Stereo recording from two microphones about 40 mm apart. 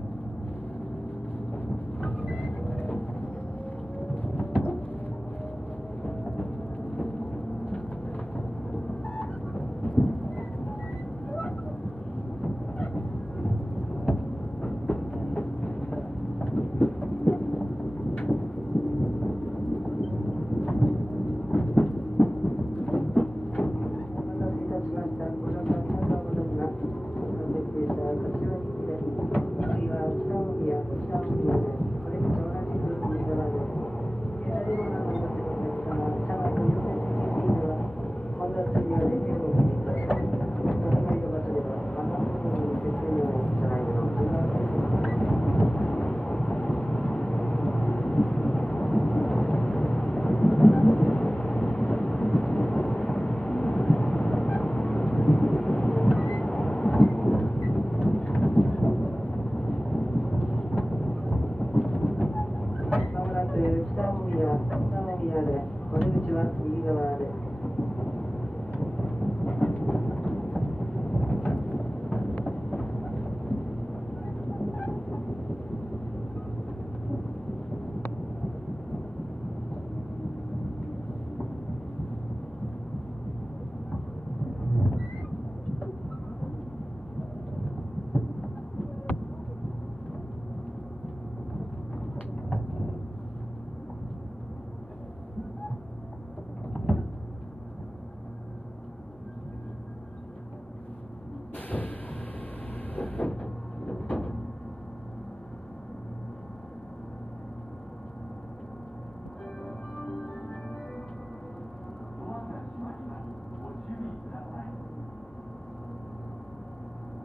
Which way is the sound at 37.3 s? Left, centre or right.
Left.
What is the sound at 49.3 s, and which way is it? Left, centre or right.
Vehicle, left.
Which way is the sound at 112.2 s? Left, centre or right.
Centre.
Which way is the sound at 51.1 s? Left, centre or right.
Left.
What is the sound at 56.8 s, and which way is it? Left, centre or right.
Thunder, left.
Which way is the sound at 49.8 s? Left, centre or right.
Left.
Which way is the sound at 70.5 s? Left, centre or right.
Centre.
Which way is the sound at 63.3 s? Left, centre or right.
Left.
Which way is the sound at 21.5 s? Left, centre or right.
Centre.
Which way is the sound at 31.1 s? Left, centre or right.
Left.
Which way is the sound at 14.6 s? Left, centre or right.
Centre.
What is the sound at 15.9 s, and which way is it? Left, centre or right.
Thunder, centre.